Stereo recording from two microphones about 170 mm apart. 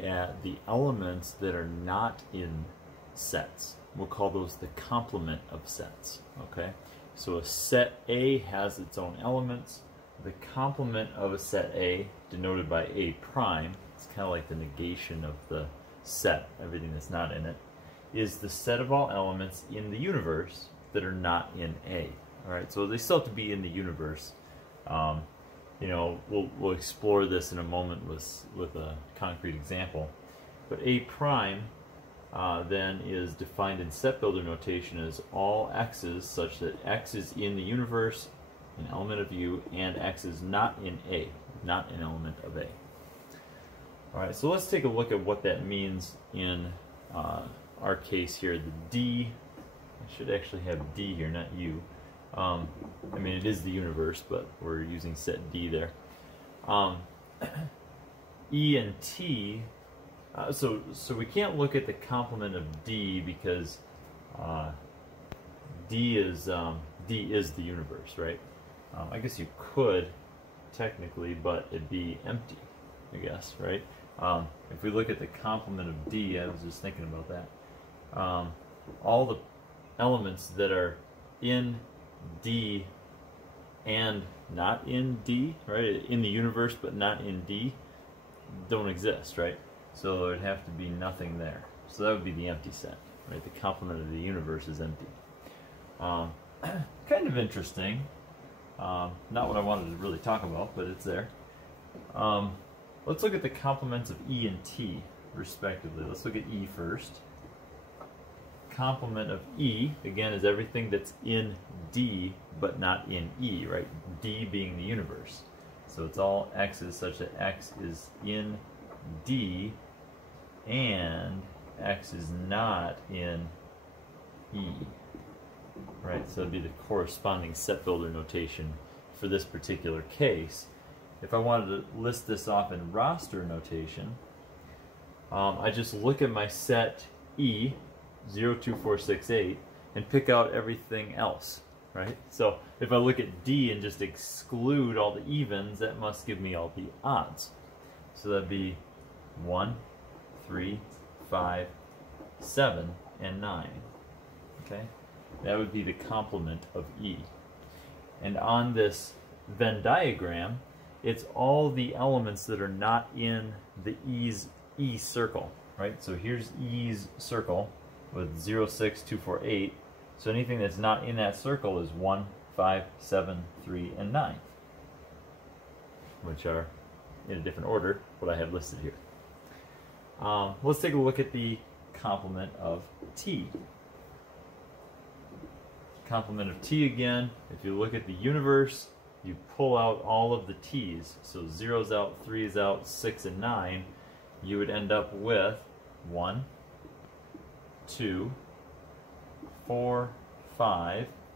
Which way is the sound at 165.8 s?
Centre (ahead or behind).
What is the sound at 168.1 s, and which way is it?
Speech, centre (ahead or behind).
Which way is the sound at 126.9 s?
30° left (ahead or behind).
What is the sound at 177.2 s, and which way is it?
Speech, 25° left (ahead or behind).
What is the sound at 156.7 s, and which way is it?
Speech, 35° left (ahead or behind).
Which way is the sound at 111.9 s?
20° left (ahead or behind).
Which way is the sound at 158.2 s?
20° left (ahead or behind).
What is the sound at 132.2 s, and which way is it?
Speech, 20° left (ahead or behind).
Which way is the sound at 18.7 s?
15° left (ahead or behind).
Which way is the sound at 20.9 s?
15° left (ahead or behind).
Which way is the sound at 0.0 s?
30° left (ahead or behind).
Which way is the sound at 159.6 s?
Centre (ahead or behind).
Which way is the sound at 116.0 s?
15° left (ahead or behind).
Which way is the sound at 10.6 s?
15° left (ahead or behind).